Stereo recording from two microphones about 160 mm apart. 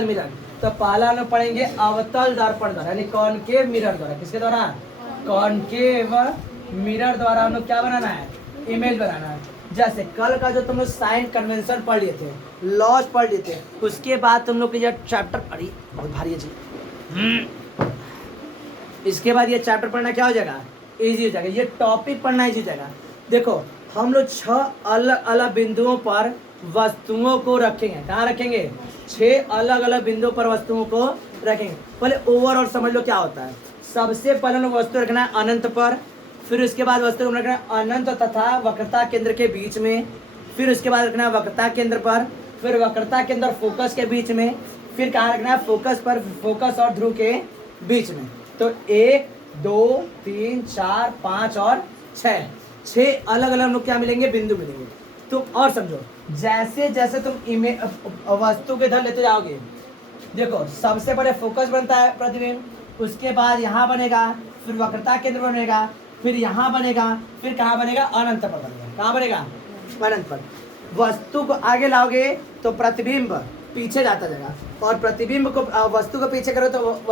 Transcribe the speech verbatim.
Mirror, तो पहला में पढ़ेंगे अवतल दर्पण द्वारा यानी कॉनकेव मिरर द्वारा। किसके द्वारा? कॉनकेव मिरर द्वारा हम लोग क्या बनाना है? इमेज बनाना है। जैसे कल का जो तुम लोग साइन कन्वेंशन पढ़ लिए थे, लॉज पढ़ लिए थे, उसके बाद तुम लोग ये चैप्टर पढ़ी, बहुत भारी है जी। इसके बाद ये चैप्टर पढ़ना क्या हो जाएगा? इजी हो जाएगा। ये टॉपिक पढ़ना इजी हो जाएगा। देखो हम लोग छह अलग अलग बिंदुओं पर वस्तुओं को रखेंगे। कहाँ रखेंगे? छह अलग अलग बिंदुओं पर वस्तुओं को रखेंगे। पहले ओवरऑल समझ लो क्या होता है। सबसे पहले लोग वस्तु रखना है अनंत पर, फिर उसके बाद वस्तु को रखना है अनंत तथा वक्रता केंद्र के बीच में, फिर उसके बाद रखना है वक्रता केंद्र पर, फिर वक्रता केंद्र फोकस के बीच में, फिर कहाँ रखना है? फोकस पर, फोकस और ध्रुव के बीच में। तो एक, दो, तीन, चार, पाँच और छः, छः अलग अलग लोग क्या मिलेंगे? बिंदु मिलेंगे। तो और समझो, जैसे जैसे तुम इमेज वस्तु के इधर लेते जाओगे, देखो सबसे पहले फोकस बनता है प्रतिबिंब, उसके बाद यहाँ बनेगा, फिर वक्रता केंद्र बनेगा, फिर यहाँ बनेगा, फिर कहाँ बनेगा? अनंत पर बनेगा। कहाँ बनेगा? अनंत पर। वस्तु को आगे लाओगे तो प्रतिबिंब पीछे जाता जाएगा, और प्रतिबिंब को वस्तु को पीछे करो तो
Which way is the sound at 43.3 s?
5° right (ahead or behind).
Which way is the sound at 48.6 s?
10° right (ahead or behind).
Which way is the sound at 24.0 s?
15° right (ahead or behind).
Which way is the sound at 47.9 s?
20° right (ahead or behind).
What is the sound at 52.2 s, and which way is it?
Speech, 20° right (ahead or behind).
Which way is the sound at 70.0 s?
20° left (ahead or behind).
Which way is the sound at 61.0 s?
30° left (ahead or behind).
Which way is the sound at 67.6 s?
40° left (ahead or behind).